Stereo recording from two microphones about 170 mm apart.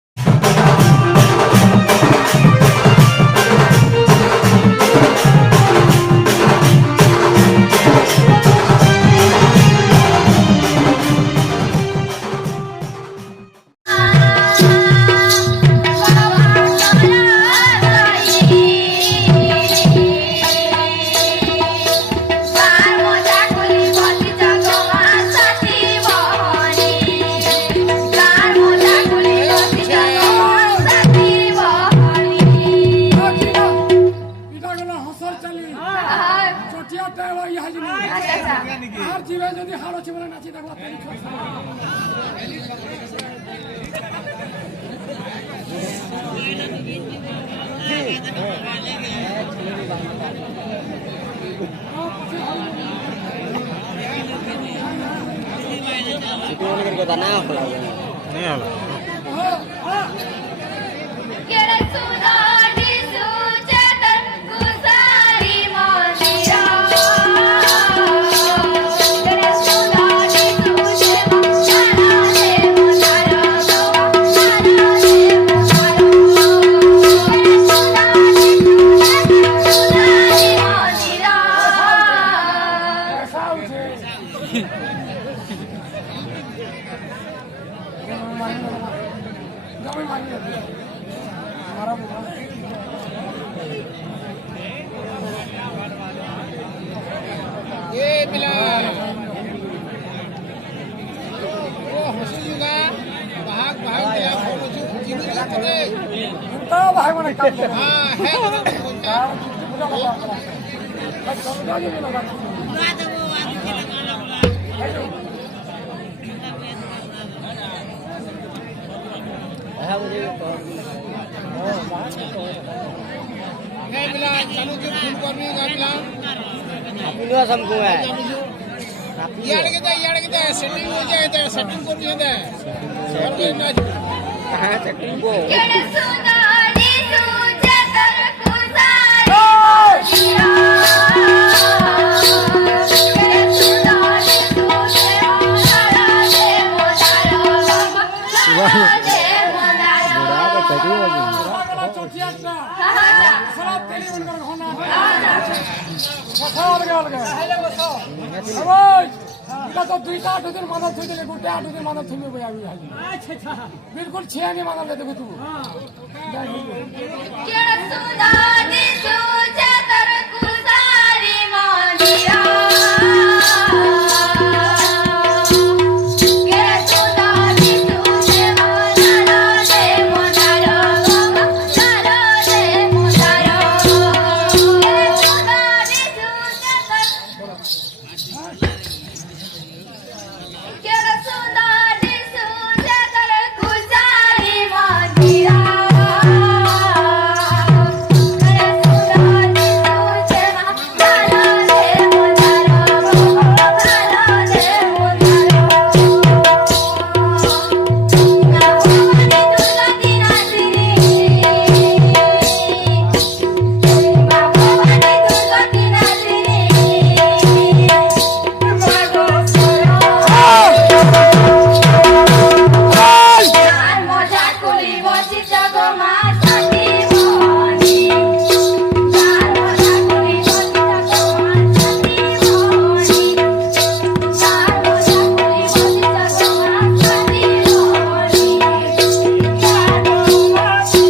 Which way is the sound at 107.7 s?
75° left (ahead or behind).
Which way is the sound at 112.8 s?
90° left.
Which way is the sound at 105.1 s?
65° left (ahead or behind).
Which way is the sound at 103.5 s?
65° left (ahead or behind).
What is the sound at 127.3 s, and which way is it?
Speech, 55° right (ahead or behind).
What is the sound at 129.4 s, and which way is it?
Speech, 65° left (ahead or behind).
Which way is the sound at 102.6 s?
65° left (ahead or behind).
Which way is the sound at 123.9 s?
65° left (ahead or behind).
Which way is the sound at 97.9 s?
60° left (ahead or behind).